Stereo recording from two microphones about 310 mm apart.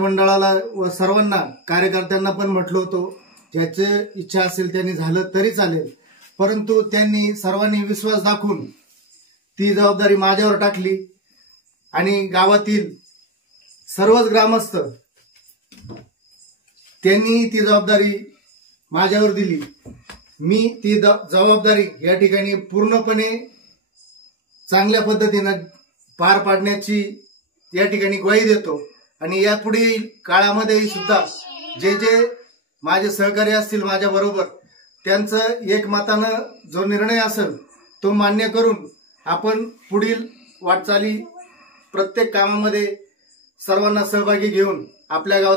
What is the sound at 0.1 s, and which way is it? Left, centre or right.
Speech, centre.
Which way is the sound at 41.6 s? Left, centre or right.
Centre.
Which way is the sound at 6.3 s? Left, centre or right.
Centre.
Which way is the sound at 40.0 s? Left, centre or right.
Centre.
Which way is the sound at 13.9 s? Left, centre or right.
Centre.